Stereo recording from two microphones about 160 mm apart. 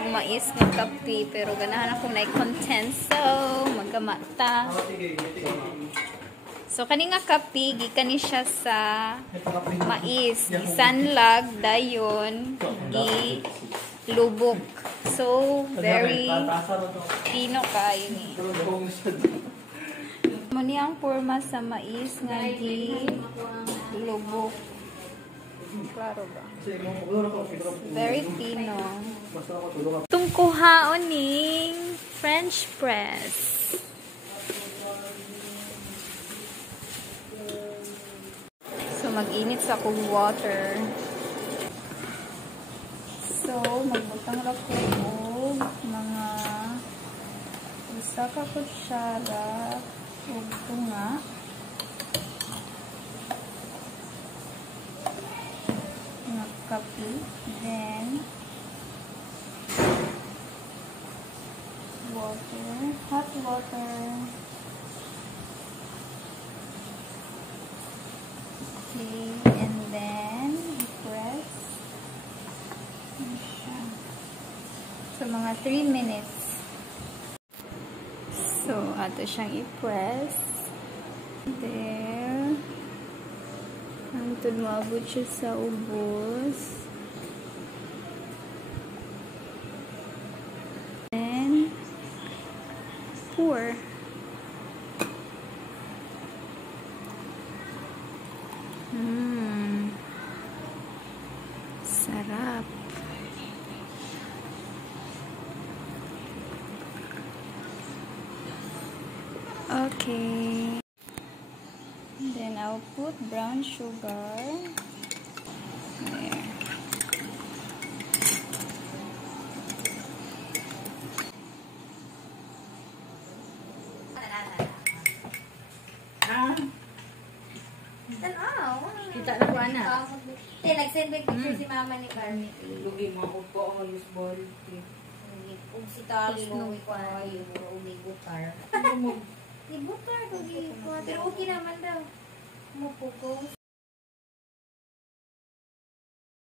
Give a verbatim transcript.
mais ng kape, pero ganahan ako na i-content, so magkamata. So kani nga kape gikan ni siya sa mais, gisanlag dayon gi lubok. So very pino kayo ni. Muni ang forma sa mais nga gi lubok. Klaro ba? Very pino. Itong kuhaon ning French press. So, mag-init sa cold water. So, magbutang lang ko mga usa ka kutsara ug tunga. Kape, then water, hot water, okay, and then press so mga three minutes. So ato siyang i-press there. Hangtod maabot siya sa ubos. Then, pour. Mmm. Sarap. Okay. Then I'll put brown sugar there. Ah. Tanaw. Kita na ko ana. Eh nag-send back picture si mama ni Carmen. Lugi mo ko ang baseball. Ug si Tali mo ko ayo ug guitar. Di butar ko dito. Pero okay naman daw. Mapupos.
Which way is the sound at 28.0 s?
Centre (ahead or behind).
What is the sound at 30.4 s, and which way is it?
Speech, 20° right (ahead or behind).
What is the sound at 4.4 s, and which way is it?
A woman's voice, 25° right (ahead or behind).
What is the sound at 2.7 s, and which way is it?
A woman's voice, centre (ahead or behind).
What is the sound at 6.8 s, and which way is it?
A woman's voice, centre (ahead or behind).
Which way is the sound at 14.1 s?
5° right (ahead or behind).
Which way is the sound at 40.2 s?
15° right (ahead or behind).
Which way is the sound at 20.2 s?
5° right (ahead or behind).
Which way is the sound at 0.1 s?
10° right (ahead or behind).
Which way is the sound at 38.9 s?
15° right (ahead or behind).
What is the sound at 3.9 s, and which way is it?
A woman's voice, 15° right (ahead or behind).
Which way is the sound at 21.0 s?
5° right (ahead or behind).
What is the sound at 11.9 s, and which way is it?
A woman's voice, 5° left (ahead or behind).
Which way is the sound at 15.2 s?
15° right (ahead or behind).